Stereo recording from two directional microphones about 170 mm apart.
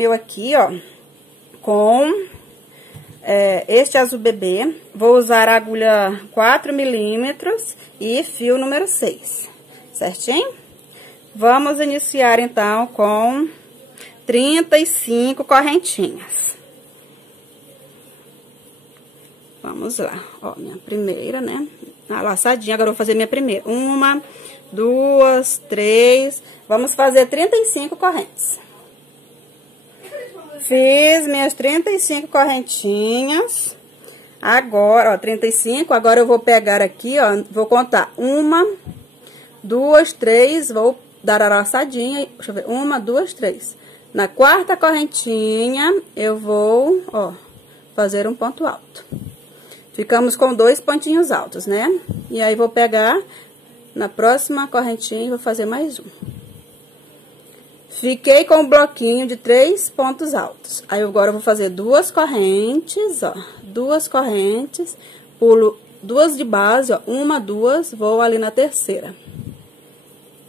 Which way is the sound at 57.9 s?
25° left (ahead or behind).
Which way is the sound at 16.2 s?
10° left (ahead or behind).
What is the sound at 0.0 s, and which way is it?
Speech, 15° left (ahead or behind).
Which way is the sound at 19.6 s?
35° left (ahead or behind).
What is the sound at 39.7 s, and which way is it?
Speech, 20° left (ahead or behind).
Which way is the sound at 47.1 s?
25° left (ahead or behind).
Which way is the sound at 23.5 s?
40° left (ahead or behind).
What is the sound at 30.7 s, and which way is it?
A woman's voice, 10° left (ahead or behind).